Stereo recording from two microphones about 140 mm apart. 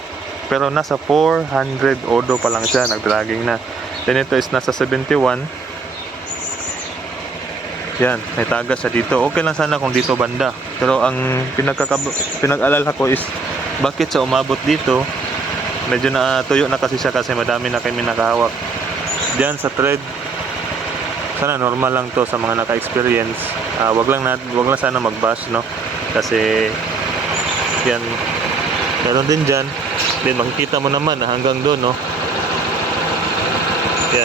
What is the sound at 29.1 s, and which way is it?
Speech, 25° right (ahead or behind).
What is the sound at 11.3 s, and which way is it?
Speech, 20° left (ahead or behind).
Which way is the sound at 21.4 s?
20° right (ahead or behind).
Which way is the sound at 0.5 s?
Centre (ahead or behind).